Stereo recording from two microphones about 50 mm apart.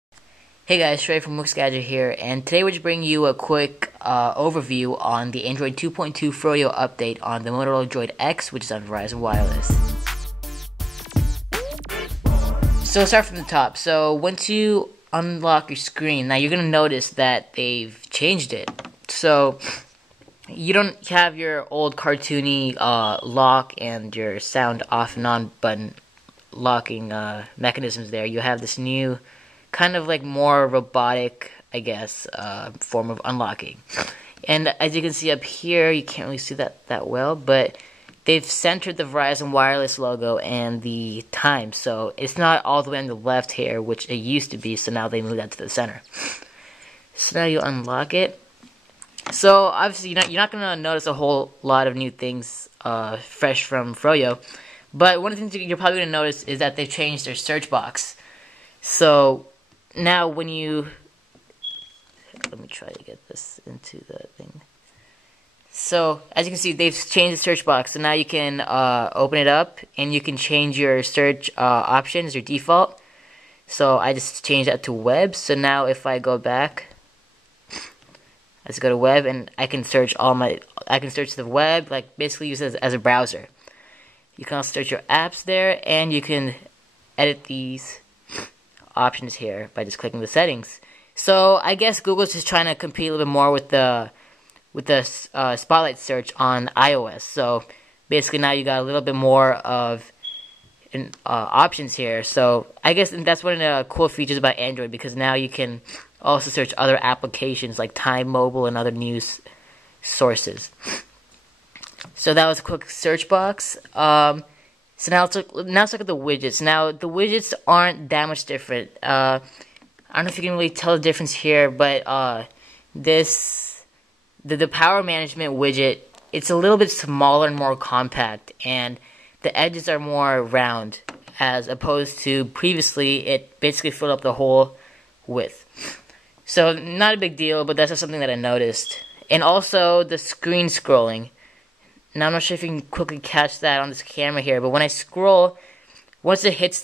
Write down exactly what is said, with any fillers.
Hey guys, Trey from Mooks Gadget here, and today we're just bringing you a quick uh, overview on the Android two point two Froyo update on the Motorola Droid X, which is on Verizon Wireless. So let's start from the top. So once you unlock your screen, now you're going to notice that they've changed it. So you don't have your old cartoony uh, lock and your sound off and on button locking uh, mechanisms there. You have this new kind of like more robotic, I guess, uh, form of unlocking. And as you can see up here, you can't really see that that well, but they've centered the Verizon Wireless logo and the time, so it's not all the way on the left here, which it used to be, so now they moved that to the center. So now you unlock it. So obviously you're not, you're not going to notice a whole lot of new things uh, fresh from Froyo, but one of the things you're probably going to notice is that they've changed their search box. So now when you, let me try to get this into the thing. So as you can see, they've changed the search box. So now you can uh, open it up and you can change your search uh, options, your default. So I just changed that to web. So now if I go back, let's go to web, and I can search all my, I can search the web, like basically use it as, as a browser. You can also search your apps there, and you can edit these options here by just clicking the settings. So I guess Google's just trying to compete a little bit more with the with the uh, Spotlight search on iOS. So basically now you got a little bit more of in, uh, options here. So I guess that's one of the cool features about Android, because now you can also search other applications like Time Mobile and other news sources. So that was a quick search box. Um, So now let's, look, now let's look at the widgets. Now, the widgets aren't that much different. Uh, I don't know if you can really tell the difference here, but uh, this, the, the power management widget, it's a little bit smaller and more compact, and the edges are more round, as opposed to previously, it basically filled up the whole width. So, not a big deal, but that's just something that I noticed. And also, the screen scrolling. Now, I'm not sure if you can quickly catch that on this camera here, but when I scroll, once it hits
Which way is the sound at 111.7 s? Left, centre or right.
Left.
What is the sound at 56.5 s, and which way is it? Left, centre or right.
Speech, centre.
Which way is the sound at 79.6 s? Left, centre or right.
Centre.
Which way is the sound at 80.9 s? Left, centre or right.
Left.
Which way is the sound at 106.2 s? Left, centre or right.
Left.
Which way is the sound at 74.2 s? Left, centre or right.
Centre.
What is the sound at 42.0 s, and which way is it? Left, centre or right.
Speech, left.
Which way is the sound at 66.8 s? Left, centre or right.
Left.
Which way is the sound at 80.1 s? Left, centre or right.
Left.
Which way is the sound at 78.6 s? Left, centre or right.
Centre.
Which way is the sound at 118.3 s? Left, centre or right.
Centre.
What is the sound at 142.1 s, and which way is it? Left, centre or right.
A man's voice, left.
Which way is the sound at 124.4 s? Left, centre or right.
Left.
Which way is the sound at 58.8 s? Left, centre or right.
Left.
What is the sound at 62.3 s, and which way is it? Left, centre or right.
Speech, centre.